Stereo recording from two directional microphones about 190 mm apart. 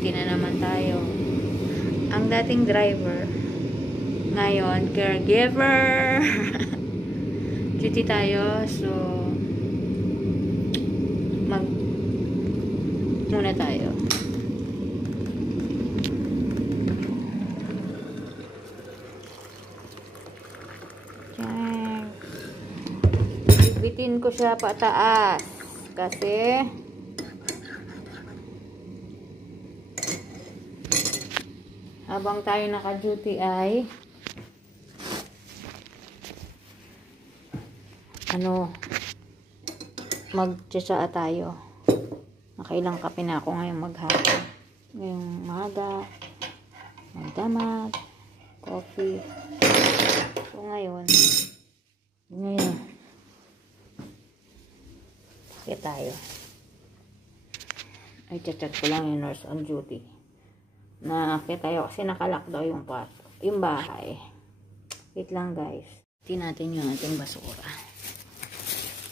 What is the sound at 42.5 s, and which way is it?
Speech, 10° right (ahead or behind).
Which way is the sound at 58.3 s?
5° left (ahead or behind).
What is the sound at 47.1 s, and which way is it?
Speech, 10° right (ahead or behind).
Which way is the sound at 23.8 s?
15° right (ahead or behind).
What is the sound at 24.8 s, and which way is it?
Speech, 15° right (ahead or behind).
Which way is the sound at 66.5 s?
25° left (ahead or behind).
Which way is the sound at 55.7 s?
15° right (ahead or behind).